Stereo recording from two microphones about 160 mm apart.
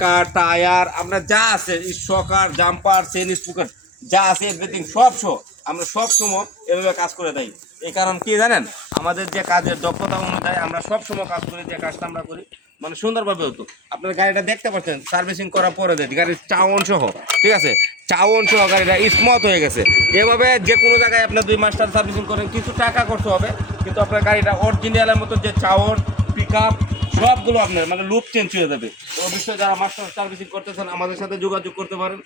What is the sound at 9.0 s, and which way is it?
Speech, 15° right (ahead or behind).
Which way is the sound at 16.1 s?
75° right (ahead or behind).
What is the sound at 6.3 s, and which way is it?
Speech, 45° left (ahead or behind).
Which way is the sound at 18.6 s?
75° right (ahead or behind).